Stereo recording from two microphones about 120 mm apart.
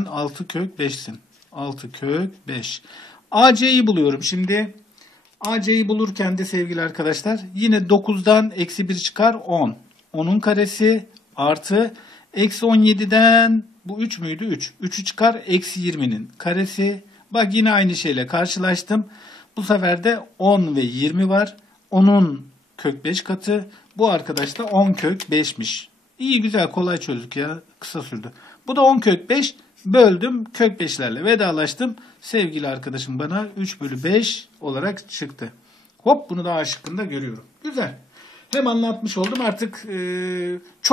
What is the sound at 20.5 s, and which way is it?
Speech, 35° left (ahead or behind).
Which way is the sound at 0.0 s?
35° left (ahead or behind).